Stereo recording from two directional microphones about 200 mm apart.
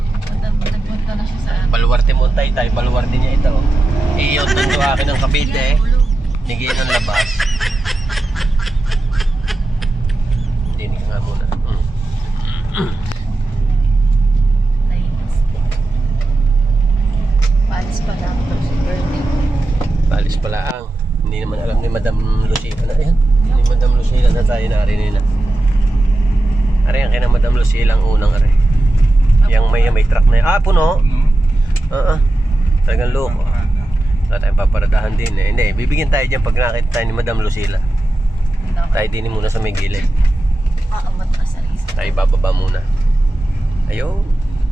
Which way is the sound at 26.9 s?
5° right (ahead or behind).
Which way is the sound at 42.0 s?
5° right (ahead or behind).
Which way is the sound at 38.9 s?
15° right (ahead or behind).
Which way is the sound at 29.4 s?
5° right (ahead or behind).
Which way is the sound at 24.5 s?
5° right (ahead or behind).